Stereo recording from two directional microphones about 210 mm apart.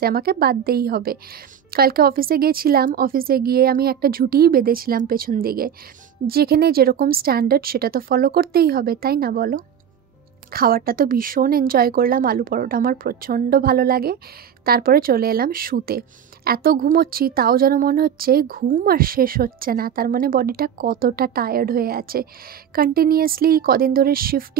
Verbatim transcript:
আসতে আমাকে বাঁধতেই হবে। কালকে অফিসে গিয়েছিলাম, অফিসে গিয়ে আমি একটা ঝুঁটিই বেঁধেছিলাম পেছন দিকে। যেখানে যেরকম স্ট্যান্ডার্ড সেটা তো ফলো করতেই হবে, তাই না বলো? খাবারটা তো ভীষণ এনজয় করলাম, আলু পরোটা আমার প্রচণ্ড ভালো লাগে। তারপরে চলে এলাম শুতে। এত ঘুমোচ্ছি তাও যেন মনে হচ্ছে ঘুম আর শেষ হচ্ছে না, তার মানে বডিটা কতটা টায়ার্ড হয়ে আছে। কন্টিনিউয়াসলি কদিন ধরে শিফট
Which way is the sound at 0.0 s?
45° right (ahead or behind).